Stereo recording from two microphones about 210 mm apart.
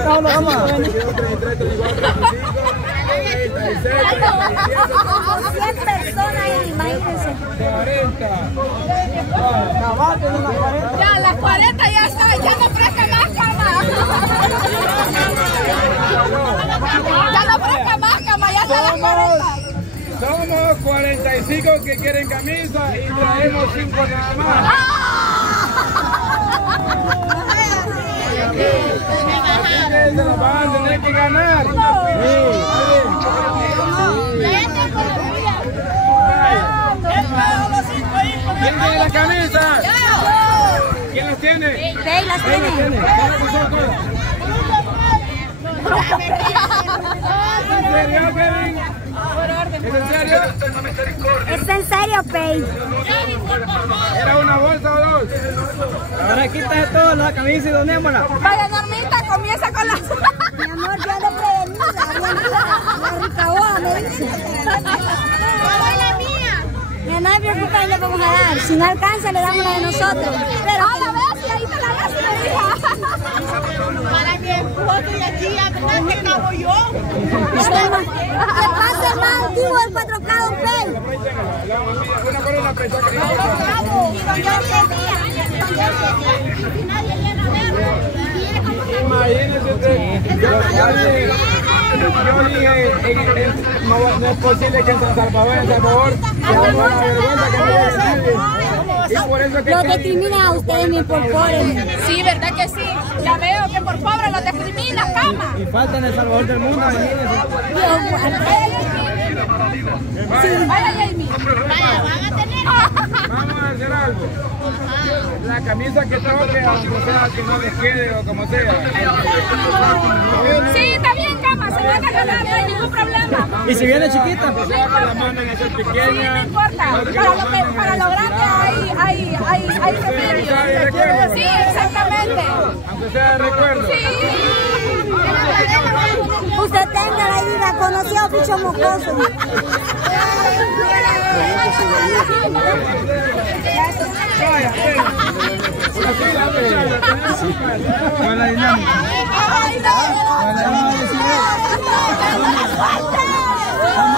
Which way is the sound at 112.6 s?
10° right (ahead or behind).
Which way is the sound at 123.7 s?
55° right (ahead or behind).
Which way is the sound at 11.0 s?
30° right (ahead or behind).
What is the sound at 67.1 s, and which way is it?
Speech, 30° right (ahead or behind).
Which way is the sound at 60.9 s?
10° right (ahead or behind).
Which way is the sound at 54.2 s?
60° right (ahead or behind).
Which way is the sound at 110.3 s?
55° right (ahead or behind).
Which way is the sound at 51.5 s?
5° right (ahead or behind).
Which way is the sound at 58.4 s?
15° left (ahead or behind).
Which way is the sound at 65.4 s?
40° right (ahead or behind).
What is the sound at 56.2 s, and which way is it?
A man's voice, 50° right (ahead or behind).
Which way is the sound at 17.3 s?
20° left (ahead or behind).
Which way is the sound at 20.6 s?
45° right (ahead or behind).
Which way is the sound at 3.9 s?
35° right (ahead or behind).